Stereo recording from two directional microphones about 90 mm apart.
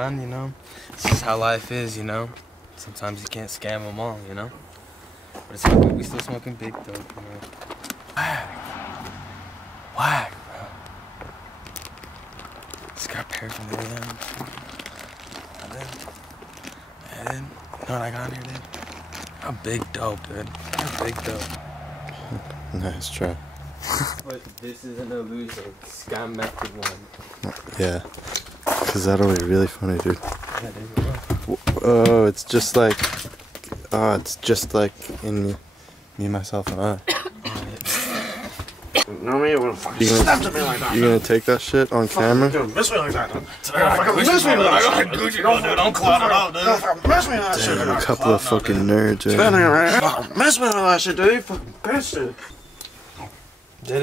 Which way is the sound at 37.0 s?
15° right (ahead or behind).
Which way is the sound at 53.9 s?
5° right (ahead or behind).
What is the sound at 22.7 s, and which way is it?
Speech, centre (ahead or behind).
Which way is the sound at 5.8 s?
5° left (ahead or behind).